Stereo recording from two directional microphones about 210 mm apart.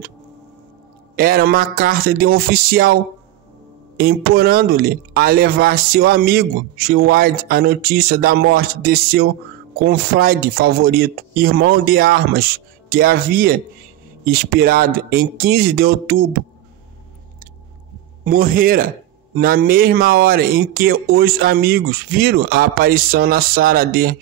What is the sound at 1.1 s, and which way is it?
Speech, 45° right (ahead or behind).